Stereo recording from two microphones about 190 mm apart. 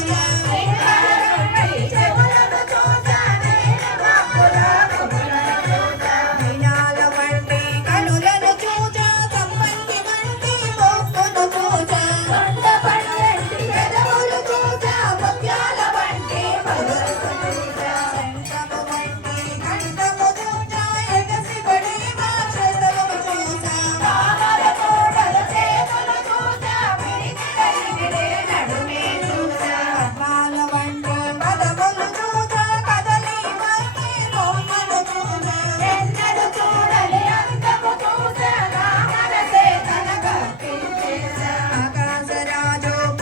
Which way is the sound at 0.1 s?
30° right (ahead or behind).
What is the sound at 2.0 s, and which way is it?
Music, 55° right (ahead or behind).